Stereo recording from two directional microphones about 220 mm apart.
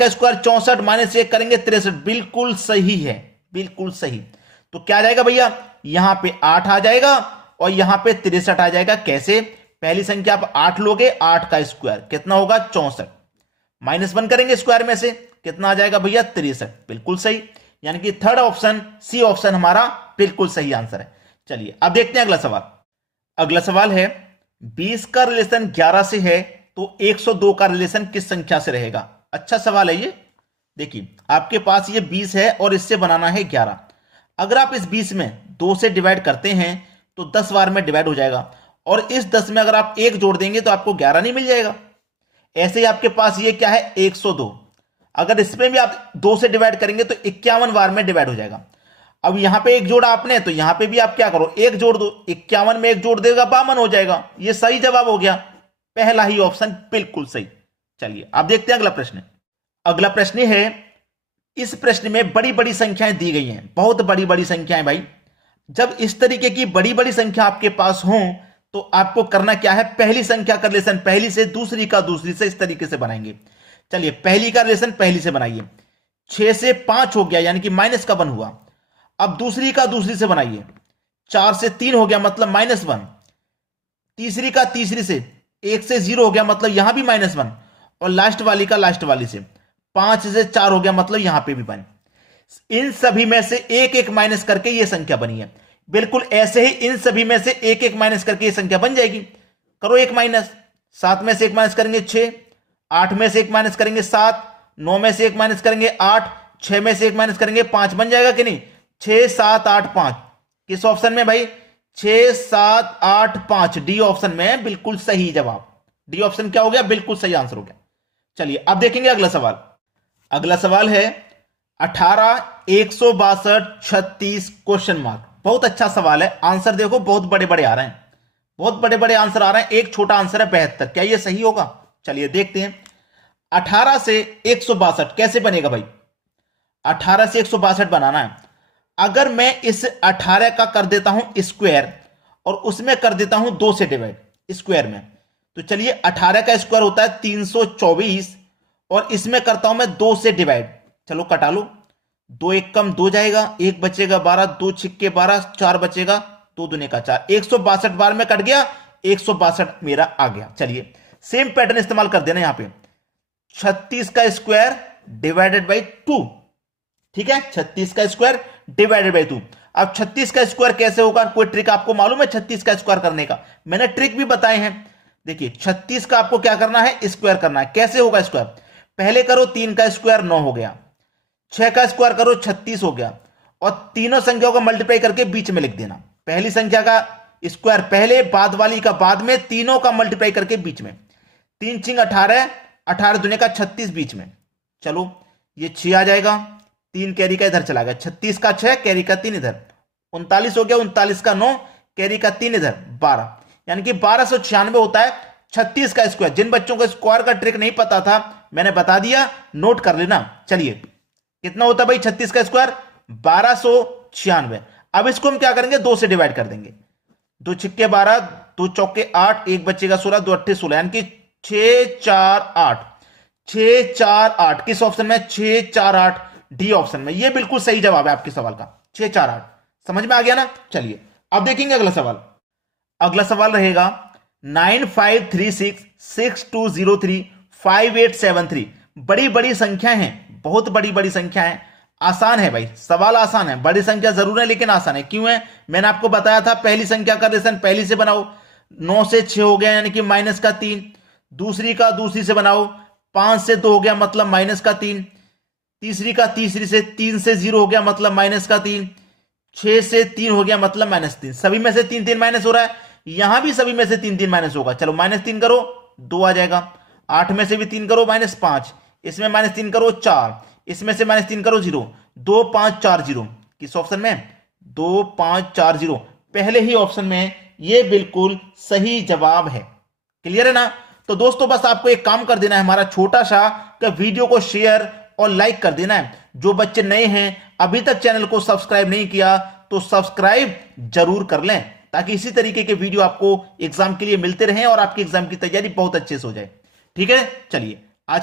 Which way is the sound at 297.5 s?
20° left (ahead or behind).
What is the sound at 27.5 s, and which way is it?
Speech, 15° left (ahead or behind).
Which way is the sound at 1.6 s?
20° left (ahead or behind).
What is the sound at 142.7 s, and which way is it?
Speech, 20° left (ahead or behind).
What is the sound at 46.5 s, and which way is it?
Speech, 15° left (ahead or behind).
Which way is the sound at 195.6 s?
15° left (ahead or behind).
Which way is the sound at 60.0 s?
15° left (ahead or behind).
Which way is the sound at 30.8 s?
20° left (ahead or behind).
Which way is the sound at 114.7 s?
15° left (ahead or behind).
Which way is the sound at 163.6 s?
10° left (ahead or behind).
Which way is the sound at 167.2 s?
25° left (ahead or behind).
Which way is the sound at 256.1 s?
20° left (ahead or behind).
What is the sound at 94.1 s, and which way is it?
Speech, 15° left (ahead or behind).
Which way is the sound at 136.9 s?
20° left (ahead or behind).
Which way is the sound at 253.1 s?
20° left (ahead or behind).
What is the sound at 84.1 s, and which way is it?
Speech, 15° left (ahead or behind).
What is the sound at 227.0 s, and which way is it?
A man's voice, 15° left (ahead or behind).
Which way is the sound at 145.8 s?
20° left (ahead or behind).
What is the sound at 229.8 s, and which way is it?
Speech, 15° left (ahead or behind).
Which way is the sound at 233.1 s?
10° left (ahead or behind).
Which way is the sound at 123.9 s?
15° left (ahead or behind).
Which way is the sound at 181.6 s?
15° left (ahead or behind).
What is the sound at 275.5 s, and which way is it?
A man's voice, 15° left (ahead or behind).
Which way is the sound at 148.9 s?
15° left (ahead or behind).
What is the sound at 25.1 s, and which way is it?
Speech, 10° left (ahead or behind).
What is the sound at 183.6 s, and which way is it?
A man's voice, 15° left (ahead or behind).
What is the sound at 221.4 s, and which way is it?
A man's voice, 15° left (ahead or behind).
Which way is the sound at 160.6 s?
15° left (ahead or behind).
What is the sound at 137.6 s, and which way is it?
Speech, 20° left (ahead or behind).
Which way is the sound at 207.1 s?
15° left (ahead or behind).